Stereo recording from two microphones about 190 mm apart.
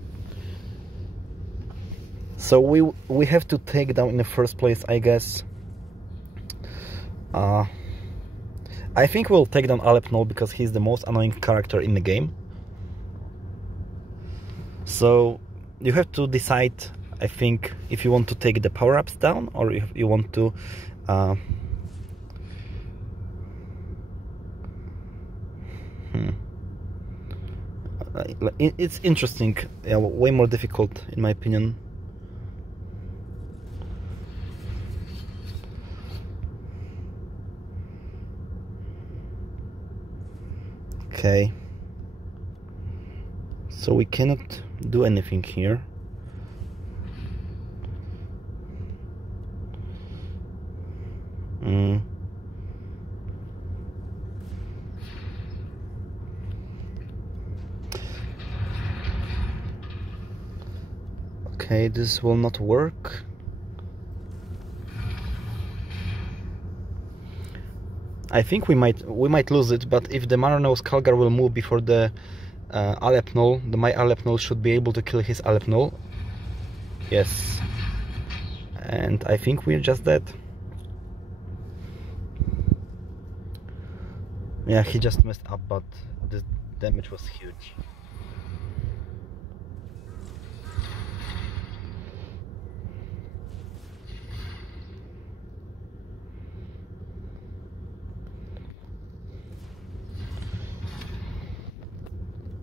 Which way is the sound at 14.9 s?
10° right (ahead or behind).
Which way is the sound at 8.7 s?
10° right (ahead or behind).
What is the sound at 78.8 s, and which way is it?
Speech, 5° right (ahead or behind).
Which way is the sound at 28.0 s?
15° right (ahead or behind).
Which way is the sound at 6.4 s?
10° right (ahead or behind).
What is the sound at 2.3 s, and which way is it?
Speech, 10° right (ahead or behind).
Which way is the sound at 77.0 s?
5° right (ahead or behind).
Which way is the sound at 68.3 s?
10° right (ahead or behind).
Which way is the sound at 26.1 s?
10° right (ahead or behind).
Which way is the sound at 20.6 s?
15° right (ahead or behind).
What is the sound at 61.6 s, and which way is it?
Speech, 5° right (ahead or behind).